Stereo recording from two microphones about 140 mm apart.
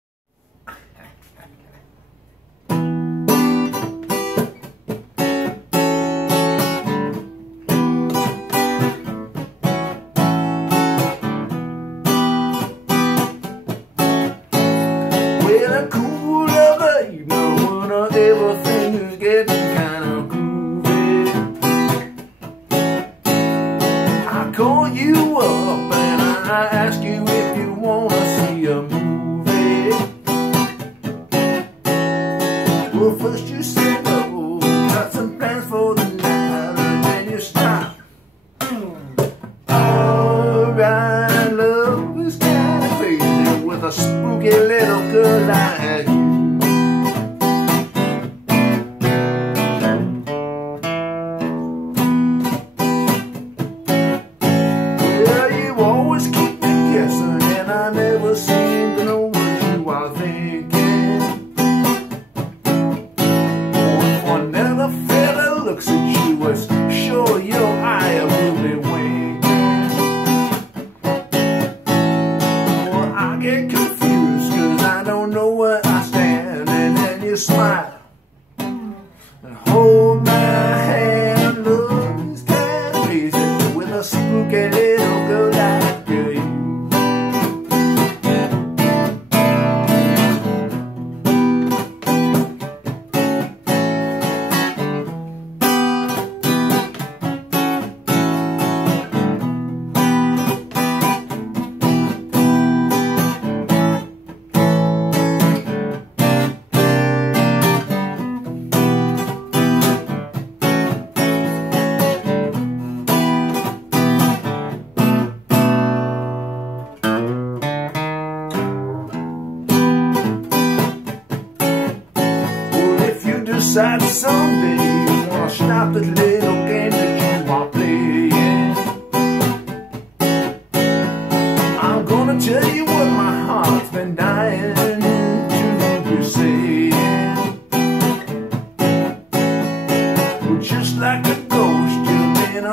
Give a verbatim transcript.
Everything's getting kind of groovy. I call you up and I ask you if you wanna see a movie. Well, first you said no, got some plans for the night, and then you stop. Alright, love is kind of crazy with a spooky little girl like you. I never seem to know what you are thinking. Oh, if another fella looks at you, it's sure your eye will be winking. Well, I get confused cause I don't know where I stand, and then you smile and hold my hand. Love is kind of easy with a spooky little girl like you. Decide someday you wanna stop the little game that you are playing. I'm gonna tell you what my heart's been dying to be saying. Well, just like a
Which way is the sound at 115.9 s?
Centre (ahead or behind).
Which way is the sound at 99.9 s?
5° right (ahead or behind).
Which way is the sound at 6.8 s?
10° right (ahead or behind).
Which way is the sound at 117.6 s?
5° right (ahead or behind).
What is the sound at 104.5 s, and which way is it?
Music, 10° right (ahead or behind).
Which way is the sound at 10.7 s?
Centre (ahead or behind).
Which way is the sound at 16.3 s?
15° left (ahead or behind).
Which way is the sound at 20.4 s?
10° left (ahead or behind).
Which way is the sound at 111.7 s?
Centre (ahead or behind).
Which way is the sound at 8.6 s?
15° right (ahead or behind).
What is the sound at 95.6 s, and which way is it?
Guitar, 5° right (ahead or behind).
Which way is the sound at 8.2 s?
5° right (ahead or behind).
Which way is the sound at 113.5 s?
Centre (ahead or behind).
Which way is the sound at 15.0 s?
5° right (ahead or behind).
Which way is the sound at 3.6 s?
5° right (ahead or behind).